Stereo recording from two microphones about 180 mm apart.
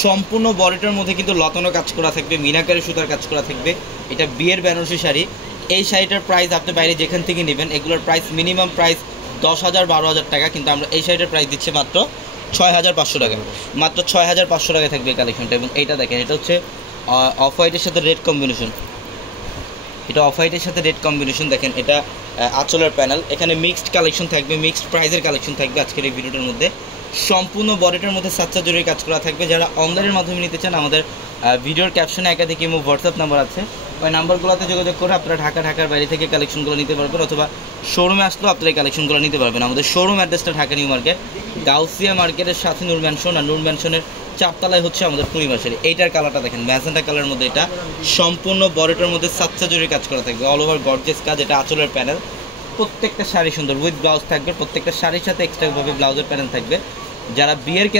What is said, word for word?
সম্পূর্ণ বডিটার মধ্যে কিন্তু লতানো কাজ করা থাকবে, মিনাকারি সুতার কাজ করা থাকবে। এটা বিয়ের বেনারসি শাড়ি। এই শাড়িটার প্রাইস আপনি বাইরে যেখান থেকে নেবেন এগুলোর প্রাইস মিনিমাম প্রাইস দশ হাজার বারো হাজার টাকা, কিন্তু আমরা এই শাড়িটার প্রাইস দিচ্ছি মাত্র ছয় হাজার পাঁচশো টাকা। মাত্র ছয় হাজার পাঁচশো টাকায় থাকবে এই কালেকশনটা। এবং এইটা দেখেন, এটা হচ্ছে অফ হোয়াইটের সাথে রেড কম্বিনেশন। এটা অফ হোয়াইটের সাথে রেড কম্বিনেশন। দেখেন এটা আঁচলের প্যানেল। এখানে মিক্সড কালেকশন থাকবে, মিক্সড প্রাইজের কালেকশন থাকবে আজকের এই ভিডিওটার মধ্যে। সম্পূর্ণ বডিটার মধ্যে সাচ্চা জরির কাজ করা থাকবে। যারা অনলাইনের মাধ্যমে নিতে চান আমাদের ভিডিওর ক্যাপশনে একাধিক ইমো হোয়াটসঅ্যাপ নাম্বার আছে, ওই নাম্বারগুলোতে যোগাযোগ করে আপনারা ঢাকা ঢাকার বাইরে থেকে কালেকশনগুলো নিতে পারবেন, অথবা শোরুমে আসলেও আপনারা এই কালেকশনগুলো নিতে পারবেন। আমাদের শোরুম অ্যাড্রেসটা ঢাকা নিউ মার্কেট, গাউসিয়া মার্কেটের সাথে নূর ম্যানশন, আর নূর ম্যানশনের চারতলায় হচ্ছে আমাদের পূর্ণিমা শাড়ি। এইটার কালারটা দেখেন, ম্যাজেন্টা কালারের মধ্যে। এটা সম্পূর্ণ বডিটার মধ্যে সাচ্চা জরির কাজ করা থাকবে, অল ওভার গর্জিয়াস কাজ। এটা আঁচলের প্যানেল। প্রত্যেকটা শাড়ি সুন্দর, উইথ ব্লাউজ থাকবে। প্রত্যেকটা শাড়ির সাথে এক্সট্রাভাবে ব্লাউজের প্যানেল থাকবে। যারা বিয়ের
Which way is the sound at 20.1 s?
60° left (ahead or behind).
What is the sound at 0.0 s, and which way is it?
A man's voice, 55° left (ahead or behind).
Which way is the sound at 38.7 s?
50° left (ahead or behind).